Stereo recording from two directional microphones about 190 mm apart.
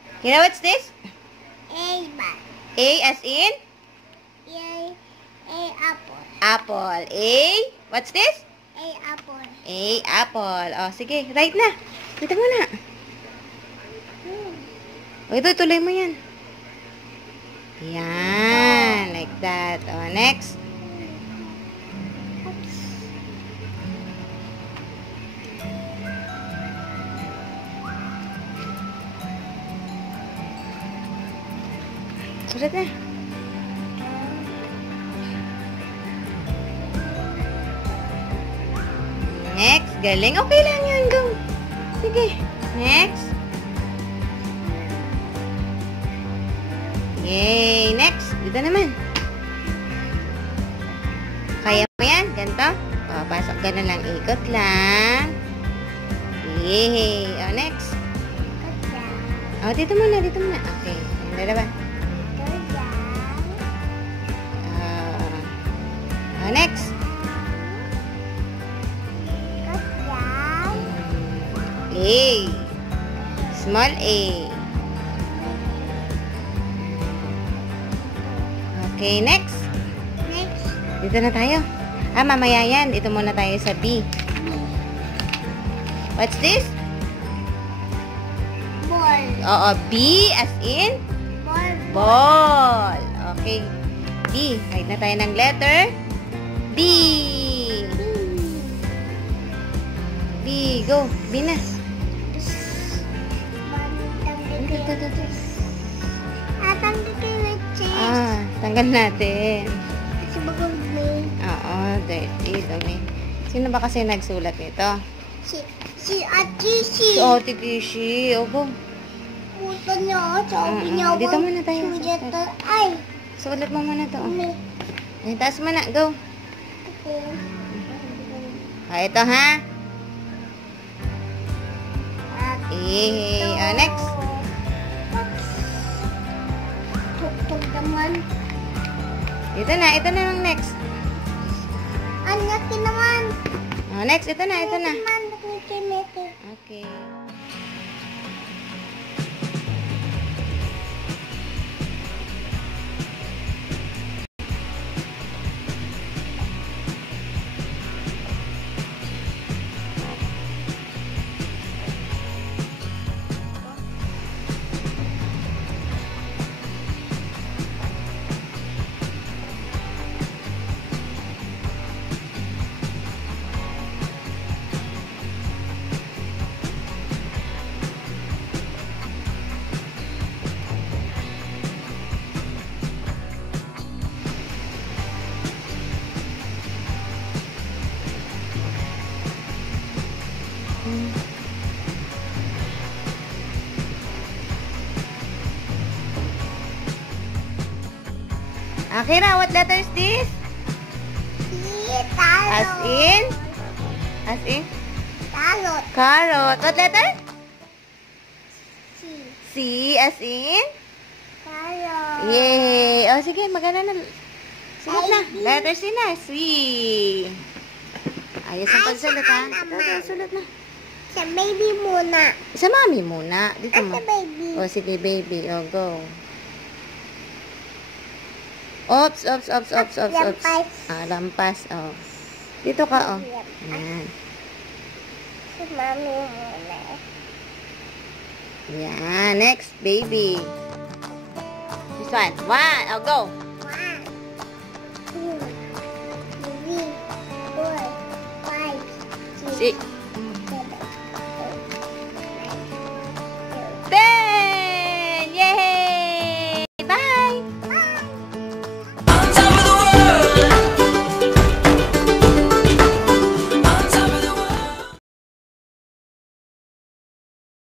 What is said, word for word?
You know what's this? A. A as in? A. A apple. Apple. A. What's this? A apple. A apple. Oh, sige. Right na. Kita mo na. O, ito. Tuloy mo yan. Yan. Like that. Oh, next. Sulit na. Next. Galing. Okay lang yan. Go. Sige. Next. Yay. Next. Dito naman. Kaya mo yan? Ganito? O, pasok. Ganun lang. Ikot lang. Yay. O, next. O, dito muna. Dito muna. Okay. Ang dalawa. Uh, next. A. Small A. Okay, next. Next. Dito na tayo. Ah, mamaya yan. Dito muna tayo sa B. What's this? Ball. Oo, B as in? Ball. Ball. Okay. B. Kahit na tayo ng letter. B. B. Go. B na. Ah, tanggal natin. Ah, tanggal natin. Kasi bagong may. Oo, dirty. Dumi. Sino ba kasi nagsulat nito? Si, si Ate Kishi. Si Ate Kishi. Opo. Puto niya. Sabi niya. Dito muna tayo. Ay. Sulat mo muna to. Ay, taas mo na. Go. Ah, ito ha. Eh, ah, next. Tugtog naman. Ito na, ito na ang next. Anyakin naman. Ah, next, ito na, ito na. Okay. Akira, what letter is this? As in? As in? Carrot. Carrot. What letter? C. C as in? Carrot. Yay. O, sige, magana na. Sulit na. Letter C na. C. Ayos ang pagsulit, ha? Ito, sulit na. Sa baby muna. Sa mami muna. Dito mo. Sa baby. O, sige, baby. O, go. Oops, oops, oops, oops, oops, oops. Ah, lampas. Oh. Dito ka, oh. Yan. Si mami muna. Yan. Next, baby. This one. One. Oh, go. One, two, three, four, five, six, seven, eight, ten. Yay! Bye!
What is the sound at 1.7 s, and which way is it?
A child's voice, 40° right (ahead or behind).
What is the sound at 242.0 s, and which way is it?
Speech, centre (ahead or behind).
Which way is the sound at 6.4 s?
Centre (ahead or behind).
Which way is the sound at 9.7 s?
Centre (ahead or behind).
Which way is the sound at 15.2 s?
Centre (ahead or behind).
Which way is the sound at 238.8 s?
15° left (ahead or behind).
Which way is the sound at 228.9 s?
20° left (ahead or behind).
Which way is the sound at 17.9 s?
Centre (ahead or behind).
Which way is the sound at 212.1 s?
15° left (ahead or behind).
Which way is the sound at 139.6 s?
5° left (ahead or behind).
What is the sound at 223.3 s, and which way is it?
Speech, 15° left (ahead or behind).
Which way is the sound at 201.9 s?
10° left (ahead or behind).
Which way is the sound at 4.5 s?
30° right (ahead or behind).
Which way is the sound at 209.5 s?
15° left (ahead or behind).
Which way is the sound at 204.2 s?
10° left (ahead or behind).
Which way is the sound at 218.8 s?
55° left (ahead or behind).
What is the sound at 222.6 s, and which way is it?
Speech, 20° left (ahead or behind).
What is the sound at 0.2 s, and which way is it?
A woman's voice, 5° right (ahead or behind).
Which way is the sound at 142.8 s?
Centre (ahead or behind).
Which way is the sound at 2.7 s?
Centre (ahead or behind).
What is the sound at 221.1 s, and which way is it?
A child's voice, 10° left (ahead or behind).